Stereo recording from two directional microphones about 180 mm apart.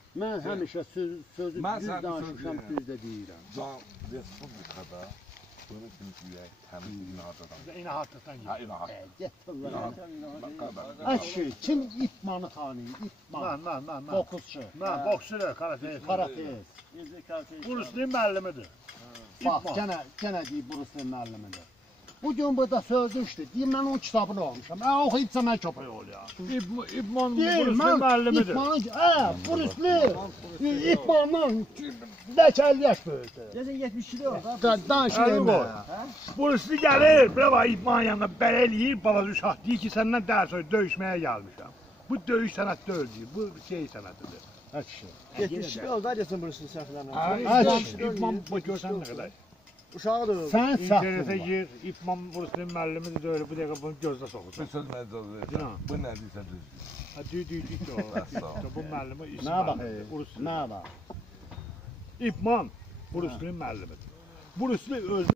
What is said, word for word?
Mən həmişə söz, sözü düz danışmışam, düz də deyirəm. Respublikada bunun kimi deyək, təmiz inaddan. İnahatlıqdan gedir. Ha, inahat. Əşi, kim İtmanı tanıyır? İtman. Mən, mən, mən. Boksçu. Mən, boksçu, karateyist. Karateyist. Bruce Lee müəllimidir. Bax, gənə deyib Bruce Lee müəllimidir. Bugün burada sözüşdü. Deyim, mən onun kitabını almışam. Ə, oxuyubsa mən köpək ol ya. İbman Bruce Lee müəllimidir. Ə, Bruce Lee. İbmandan bəlkə əlli yaş böyükdür. Deyəsən yetmiş kilo. Danışır elmə. Bruce Lee gəlir, belə var, İbmanın yanına belə eləyir, balaca uşaq deyir ki, səndən dərs öyrə, döyüşməyə gəlmişəm. Bu döyüş sənət deyil, bu şey sənətidir. yetmiş kilo oldu, deyəsən Bruce Lee səhvləmə. İbman bu görsən nə qədər? Uşağıdır. Sən İnternetə gir, İbman Bruce Lee müəllimidir, öyle bu dəqiqə bunu gözlə soxursun. Bu söz mənə icazə verirsən. Bu nə deyirsə düzdür. Ha, düy, düy, düy, düy. Bu müəllimi isim müəllimidir. Nə bax? İbman Bruce Lee müəllimidir. Bruce Lee özü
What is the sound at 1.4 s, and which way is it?
Speech, centre (ahead or behind).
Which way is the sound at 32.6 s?
5° right (ahead or behind).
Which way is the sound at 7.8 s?
Centre (ahead or behind).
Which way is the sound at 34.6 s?
5° right (ahead or behind).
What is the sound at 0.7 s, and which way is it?
Speech, 20° left (ahead or behind).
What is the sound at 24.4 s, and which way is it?
A man's voice, centre (ahead or behind).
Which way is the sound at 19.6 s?
Centre (ahead or behind).